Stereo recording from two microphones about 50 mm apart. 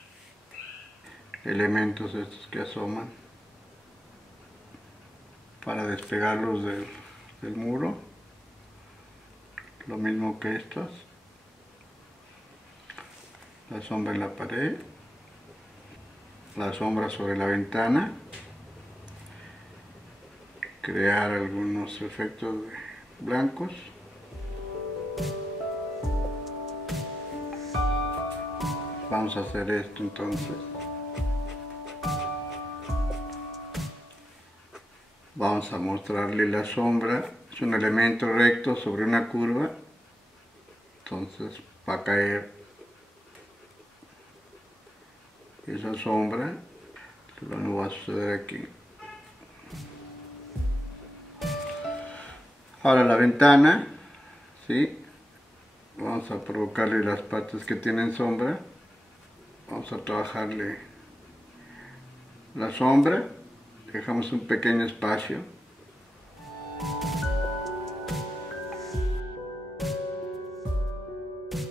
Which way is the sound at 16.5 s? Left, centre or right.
Centre.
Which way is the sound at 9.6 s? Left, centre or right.
Centre.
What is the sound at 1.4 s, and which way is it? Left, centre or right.
Speech, centre.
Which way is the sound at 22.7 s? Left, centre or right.
Centre.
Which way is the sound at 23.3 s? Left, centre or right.
Centre.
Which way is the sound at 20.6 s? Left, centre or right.
Centre.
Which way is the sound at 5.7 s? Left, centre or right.
Centre.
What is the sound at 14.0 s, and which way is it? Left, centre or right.
Speech, centre.